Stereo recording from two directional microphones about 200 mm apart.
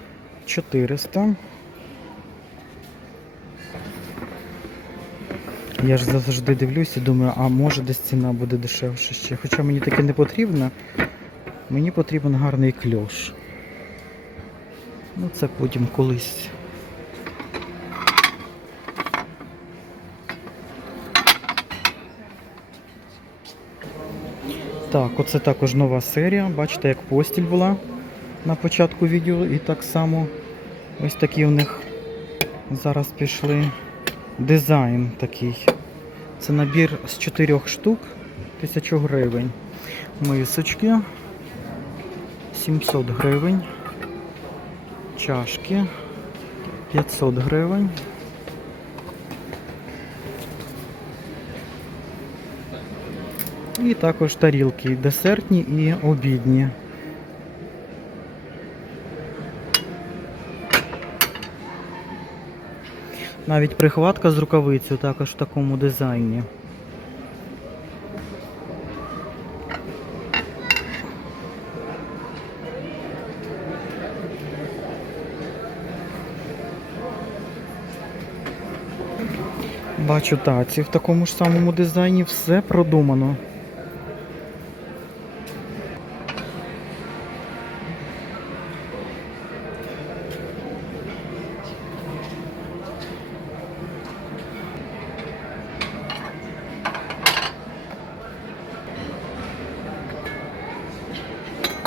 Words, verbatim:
чотириста. Я ж завжди дивлюся і думаю, а може десь ціна буде дешевше ще. Хоча мені таке не потрібно. Мені потрібен гарний кльош. Ну це потім колись. Так, оце також нова серія. Бачите, як постіль була на початку відео. І так само ось такі у них зараз пішли. Дизайн такий. Це набір з чотирьох штук, тисячу гривень. Мисочки, сімсот гривень. Чашки, п'ятсот гривень. І також тарілки десертні і обідні. Навіть прихватка з рукавицею також в такому дизайні. Бачу таці в такому ж самому дизайні, все продумано.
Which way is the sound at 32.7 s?
10° left (ahead or behind).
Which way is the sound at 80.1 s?
10° left (ahead or behind).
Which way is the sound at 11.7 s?
10° left (ahead or behind).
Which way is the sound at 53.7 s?
5° left (ahead or behind).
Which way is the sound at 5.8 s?
10° left (ahead or behind).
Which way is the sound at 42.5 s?
10° left (ahead or behind).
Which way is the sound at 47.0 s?
10° left (ahead or behind).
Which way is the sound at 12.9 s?
25° left (ahead or behind).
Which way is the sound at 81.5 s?
5° left (ahead or behind).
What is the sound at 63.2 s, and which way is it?
Speech, 10° left (ahead or behind).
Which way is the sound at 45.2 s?
5° left (ahead or behind).